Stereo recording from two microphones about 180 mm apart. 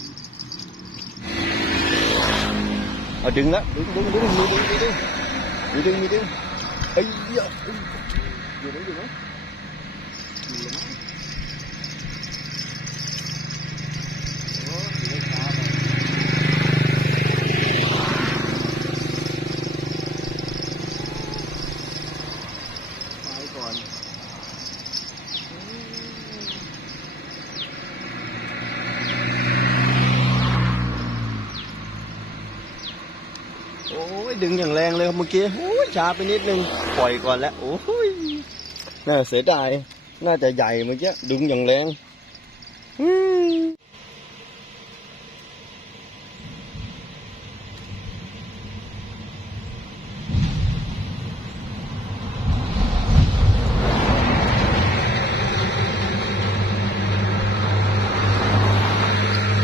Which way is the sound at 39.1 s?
30° left (ahead or behind).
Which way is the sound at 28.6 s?
65° left (ahead or behind).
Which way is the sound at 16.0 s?
65° left (ahead or behind).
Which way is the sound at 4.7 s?
65° left (ahead or behind).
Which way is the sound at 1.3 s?
60° left (ahead or behind).